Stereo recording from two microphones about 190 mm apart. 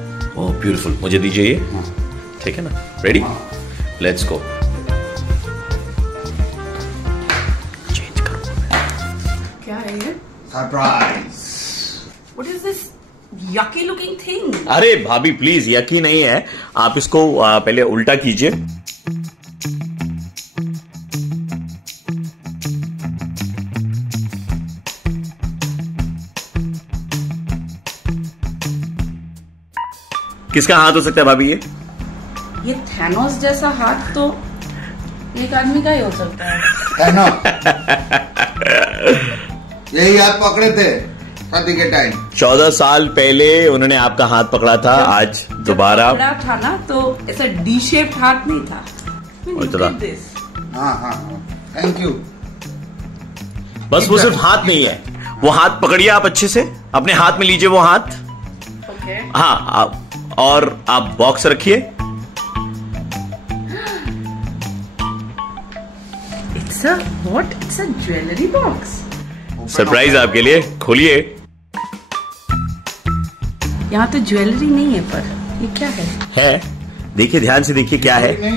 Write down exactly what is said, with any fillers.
Oh beautiful, मुझे दीजिए ये, ठीक है ना, रेडी, लेट्स गो। चेंज करो। क्या है ये? Surprise. What is this यकी looking thing? अरे भाभी प्लीज, यकी नहीं है, आप इसको पहले उल्टा कीजिए। किसका हाथ हो सकता है भाभी? ये ये थैनोस जैसा हाथ तो एक आदमी का ही हो सकता है। थैनोस यही हाथ पकड़े थे शादी के टाइम, चौदह साल पहले उन्होंने आपका हाथ पकड़ा था। आज दोबारा पकड़ा था ना, तो ऐसा डी शेप्ड हाथ नहीं था। हाँ हाँ थैंक यू। बस वो सिर्फ हाथ नहीं है, वो हाथ पकड़िए आप अच्छे से, अपने हाथ में लीजिए वो हाथ। ओके हाँ, आप और आप बॉक्स रखिए। It's a what? It's a jewellery box. Surprise आपके लिए, खोलिए। यहाँ तो ज्वेलरी नहीं है, पर ये क्या है? है देखिए, ध्यान से देखिए क्या है।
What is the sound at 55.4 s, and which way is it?
A man's voice, centre (ahead or behind).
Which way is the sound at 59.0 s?
5° left (ahead or behind).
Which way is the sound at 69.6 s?
Centre (ahead or behind).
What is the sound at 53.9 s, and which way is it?
A man's voice, 25° left (ahead or behind).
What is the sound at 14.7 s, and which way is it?
A man's voice, 20° left (ahead or behind).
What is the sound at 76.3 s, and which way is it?
Speech, 25° left (ahead or behind).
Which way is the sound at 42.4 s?
15° left (ahead or behind).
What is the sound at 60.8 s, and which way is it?
Music, 5° left (ahead or behind).